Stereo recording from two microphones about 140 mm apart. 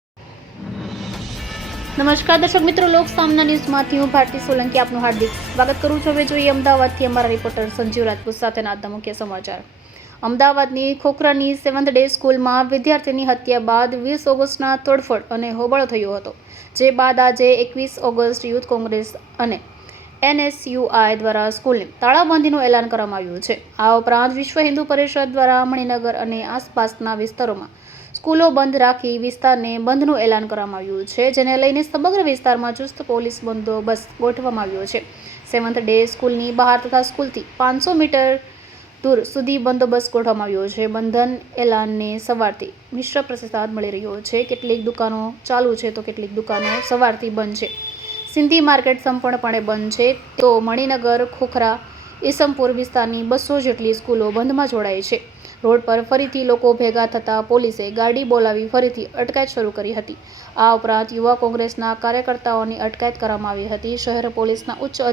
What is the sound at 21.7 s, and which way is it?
A woman's voice, 20° right (ahead or behind).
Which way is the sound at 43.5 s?
20° right (ahead or behind).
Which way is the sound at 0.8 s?
Centre (ahead or behind).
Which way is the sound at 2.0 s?
15° right (ahead or behind).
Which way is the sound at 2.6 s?
45° right (ahead or behind).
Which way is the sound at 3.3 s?
30° right (ahead or behind).